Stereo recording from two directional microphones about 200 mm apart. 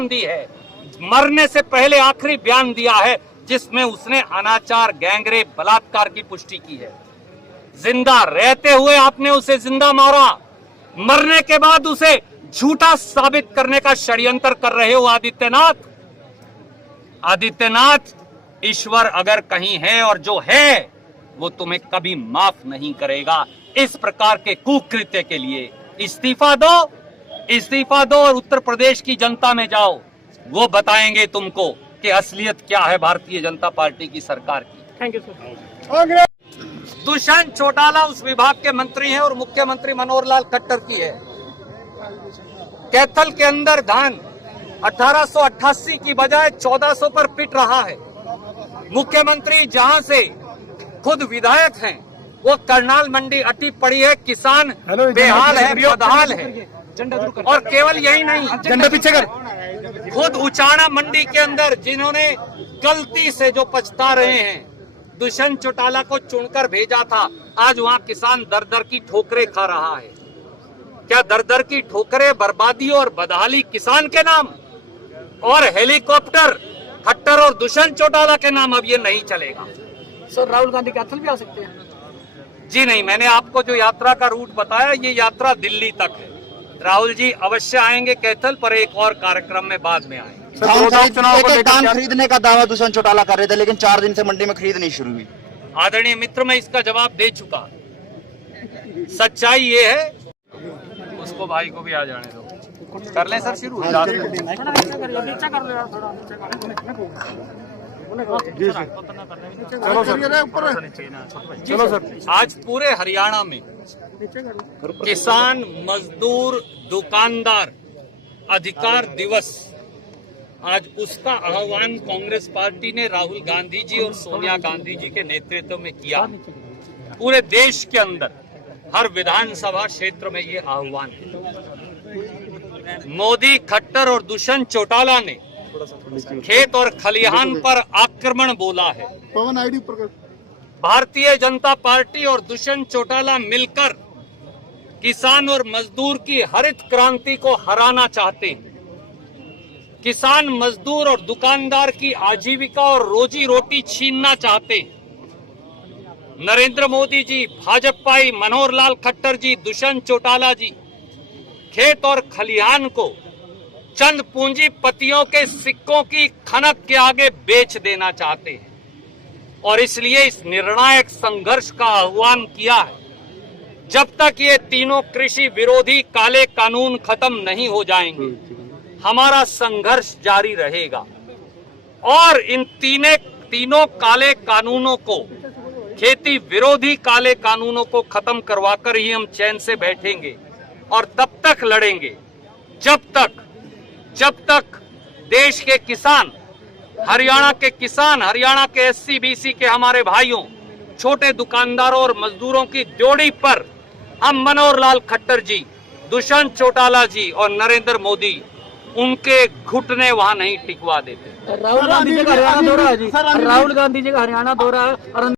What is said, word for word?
दी है, मरने से पहले आखिरी बयान दिया है जिसमें उसने अनाचार, गैंगरेप, बलात्कार की पुष्टि की है। जिंदा रहते हुए आपने उसे जिंदा मारा, मरने के बाद उसे झूठा साबित करने का षड्यंत्र कर रहे हो आदित्यनाथ। आदित्यनाथ, ईश्वर अगर कहीं है और जो है वो तुम्हें कभी माफ नहीं करेगा इस प्रकार के कुकृत्य के लिए। इस्तीफा दो, इस्तीफा दो और उत्तर प्रदेश की जनता में जाओ, वो बताएंगे तुमको कि असलियत क्या है भारतीय जनता पार्टी की सरकार की। Thank you sir. Dushyant Chautala उस विभाग के मंत्री हैं और मुख्यमंत्री मनोहर लाल खट्टर की है। कैथल के अंदर धान अठारह सौ अट्ठासी की बजाय चौदह सौ पर पिट रहा है। मुख्यमंत्री जहां से खुद विधायक हैं, वो करनाल मंडी अटी पड़ी है, किसान बेहाल है, बदहाल है। और केवल यही नहीं, झंडा पीछे कर, खुद उचाना मंडी के अंदर जिन्होंने गलती से जो पछता रहे हैं, दुष्यंत चौटाला को चुनकर भेजा था, आज वहां किसान दर दर की ठोकरें खा रहा है। क्या दर दर की ठोकरें, बर्बादी और बदहाली किसान के नाम और हेलीकॉप्टर खट्टर और दुष्यंत चौटाला के नाम अब ये नहीं चलेगा। सर, राहुल गांधी कैथल भी आ सकते हैं? जी नहीं, मैंने आपको जो यात्रा का रूट बताया, ये यात्रा दिल्ली तक है। राहुल जी अवश्य आएंगे कैथल, पर एक और कार्यक्रम में बाद में आएंगे। चुनाव को खरीदने का दावा दुष्यंत चौटाला कर रहे थे, लेकिन चार दिन से मंडी में खरीद नहीं शुरू हुई। आदरणीय मित्र, मैं इसका जवाब दे चुका। सच्चाई ये है, उसको भाई को भी आ जाने दो। कर लें सर शुरू। चलो सर, चलो सर। आज पूरे हरियाणा में किसान, मजदूर, दुकानदार अधिकार दिवस, आज उसका आह्वान कांग्रेस पार्टी ने राहुल गांधी जी और सोनिया गांधी जी के नेतृत्व में किया। पूरे देश के अंदर हर विधानसभा क्षेत्र में ये आह्वान है। मोदी, खट्टर और दुष्यंत चौटाला ने खेत और खलिहान पर आक्रमण बोला है। भारतीय जनता पार्टी और दुष्यंत चौटाला मिलकर किसान और मजदूर की हरित क्रांति को हराना चाहते हैं। किसान, मजदूर और दुकानदार की आजीविका और रोजी रोटी छीनना चाहते हैं। नरेंद्र मोदी जी, भाजपाई मनोहर लाल खट्टर जी, दुष्यंत चौटाला जी खेत और खलिहान को चंद पूंजीपतियों के सिक्कों की खनक के आगे बेच देना चाहते हैं और इसलिए इस निर्णायक संघर्ष का आह्वान किया है। जब तक ये तीनों कृषि विरोधी काले कानून खत्म नहीं हो जाएंगे, हमारा संघर्ष जारी रहेगा और इन तीने तीनों काले कानूनों को, खेती विरोधी काले कानूनों को खत्म करवाकर ही हम चैन से बैठेंगे और तब तक लड़ेंगे जब तक जब तक देश के किसान, हरियाणा के किसान, हरियाणा के एससी बीसी के हमारे भाइयों, छोटे दुकानदारों और मजदूरों की ड्योढ़ी पर हम मनोहर लाल खट्टर जी, दुष्यंत चौटाला जी और नरेंद्र मोदी उनके घुटने वहां नहीं टिकवा देते। राहुल गांधी जी का हरियाणा दौरा है जी, राहुल गांधी जी का हरियाणा दौरा है।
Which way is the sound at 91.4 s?
20° right (ahead or behind).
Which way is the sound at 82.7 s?
5° right (ahead or behind).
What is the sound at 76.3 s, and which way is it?
Speech, 15° left (ahead or behind).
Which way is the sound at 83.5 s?
5° left (ahead or behind).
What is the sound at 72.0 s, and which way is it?
Speech, 5° left (ahead or behind).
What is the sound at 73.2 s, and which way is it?
Speech, 10° right (ahead or behind).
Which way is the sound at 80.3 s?
40° left (ahead or behind).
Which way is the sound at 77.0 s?
Centre (ahead or behind).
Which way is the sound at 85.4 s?
10° right (ahead or behind).